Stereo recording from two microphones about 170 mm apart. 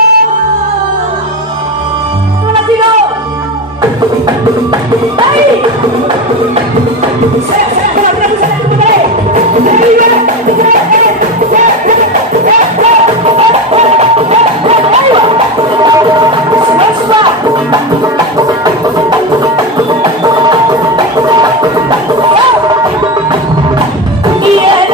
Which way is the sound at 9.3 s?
45° right (ahead or behind).